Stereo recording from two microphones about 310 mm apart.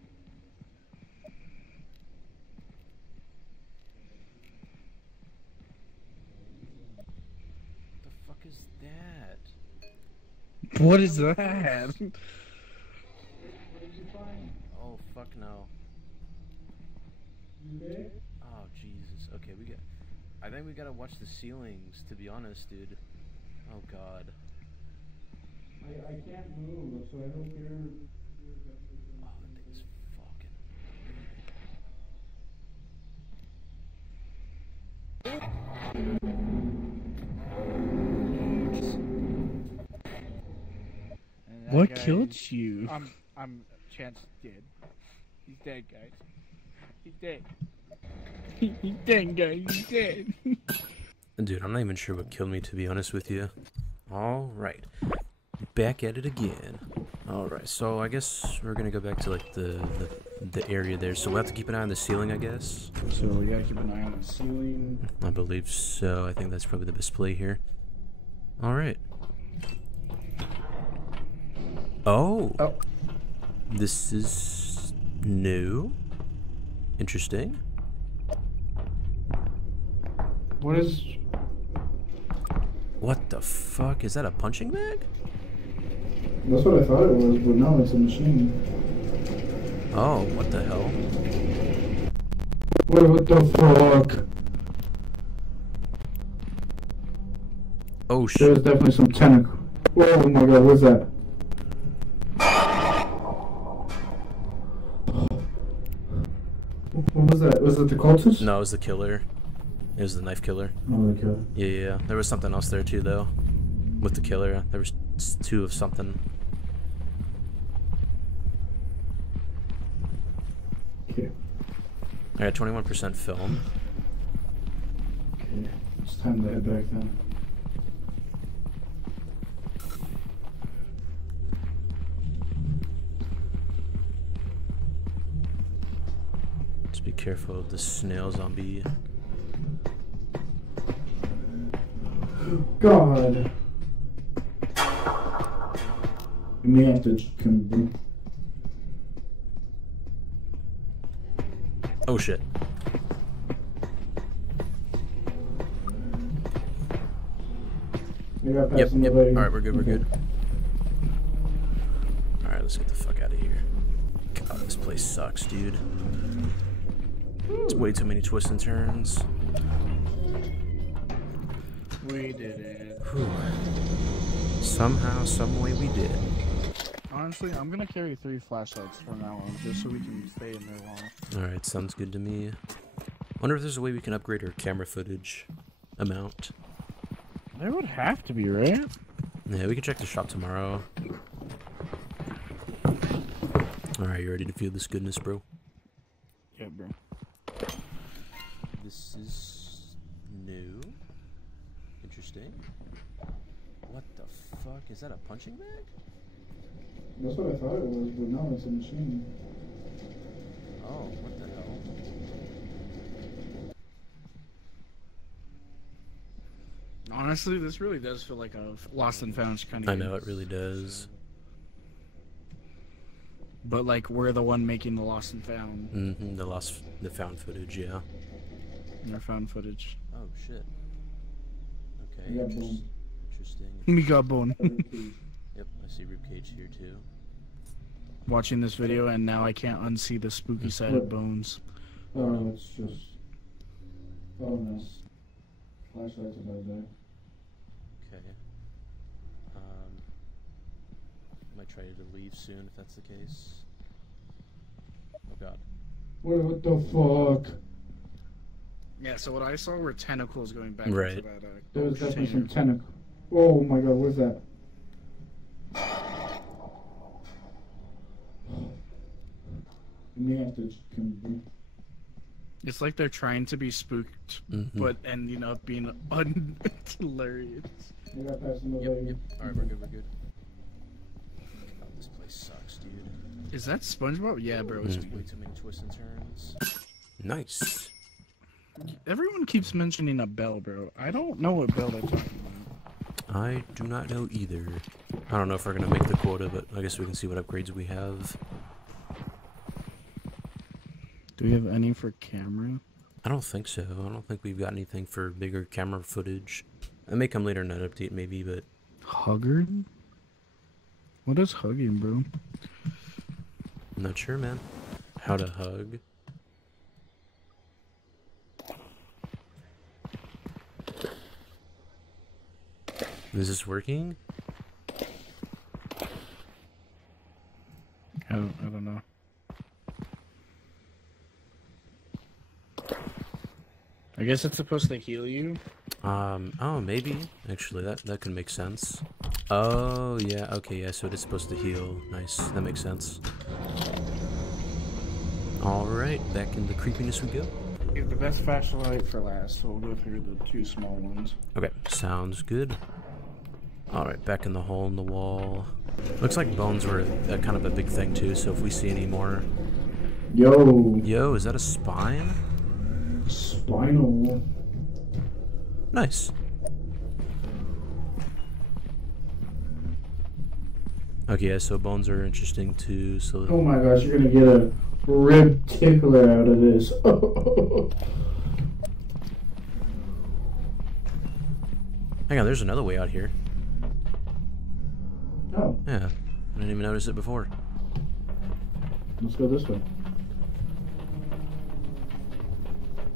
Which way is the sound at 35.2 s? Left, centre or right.
Centre.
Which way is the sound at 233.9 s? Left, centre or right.
Left.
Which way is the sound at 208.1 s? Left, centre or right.
Centre.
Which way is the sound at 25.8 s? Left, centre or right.
Centre.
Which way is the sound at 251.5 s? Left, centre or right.
Centre.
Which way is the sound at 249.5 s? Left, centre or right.
Centre.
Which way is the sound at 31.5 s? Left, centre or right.
Centre.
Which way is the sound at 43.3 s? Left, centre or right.
Centre.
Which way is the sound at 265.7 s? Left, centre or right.
Centre.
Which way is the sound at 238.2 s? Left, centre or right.
Left.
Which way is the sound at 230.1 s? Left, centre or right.
Centre.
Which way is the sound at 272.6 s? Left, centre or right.
Left.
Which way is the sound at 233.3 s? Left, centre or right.
Centre.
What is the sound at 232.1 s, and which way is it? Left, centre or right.
Speech, centre.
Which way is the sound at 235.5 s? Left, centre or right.
Centre.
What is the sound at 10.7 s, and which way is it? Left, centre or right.
Speech, left.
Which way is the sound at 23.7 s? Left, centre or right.
Centre.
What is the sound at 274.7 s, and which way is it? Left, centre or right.
Speech, left.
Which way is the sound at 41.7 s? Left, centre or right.
Left.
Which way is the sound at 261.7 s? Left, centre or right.
Centre.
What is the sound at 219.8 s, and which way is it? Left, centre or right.
Speech, centre.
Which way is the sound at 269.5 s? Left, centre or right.
Centre.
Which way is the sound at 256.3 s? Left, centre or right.
Centre.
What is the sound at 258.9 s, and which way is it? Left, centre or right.
Speech, left.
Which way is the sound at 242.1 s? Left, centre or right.
Centre.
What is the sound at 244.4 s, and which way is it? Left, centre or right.
A man's voice, centre.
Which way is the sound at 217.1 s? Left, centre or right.
Left.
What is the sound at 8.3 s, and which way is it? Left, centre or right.
Clink, centre.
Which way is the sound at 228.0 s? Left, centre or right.
Centre.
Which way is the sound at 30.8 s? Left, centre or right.
Centre.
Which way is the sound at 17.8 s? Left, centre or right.
Centre.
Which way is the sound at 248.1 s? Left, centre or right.
Centre.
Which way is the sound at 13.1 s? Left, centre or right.
Centre.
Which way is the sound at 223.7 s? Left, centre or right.
Left.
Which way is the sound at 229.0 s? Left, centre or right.
Left.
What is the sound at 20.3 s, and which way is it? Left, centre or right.
Speech, centre.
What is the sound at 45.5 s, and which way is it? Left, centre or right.
A man's voice, centre.